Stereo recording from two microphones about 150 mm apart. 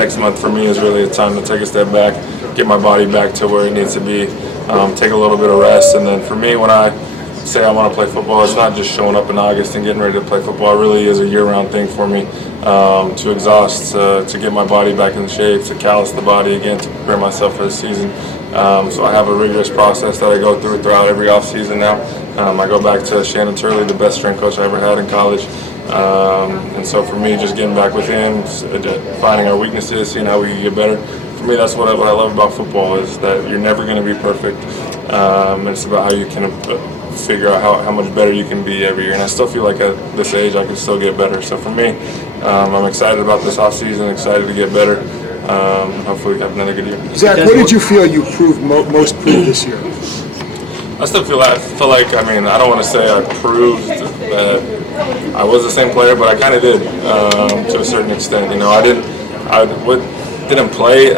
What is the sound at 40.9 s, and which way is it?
A man's voice, 40° right (ahead or behind).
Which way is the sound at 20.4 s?
40° right (ahead or behind).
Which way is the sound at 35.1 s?
40° right (ahead or behind).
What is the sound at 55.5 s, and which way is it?
A man's voice, 40° right (ahead or behind).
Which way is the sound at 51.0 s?
40° right (ahead or behind).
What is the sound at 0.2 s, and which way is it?
Speech, 35° right (ahead or behind).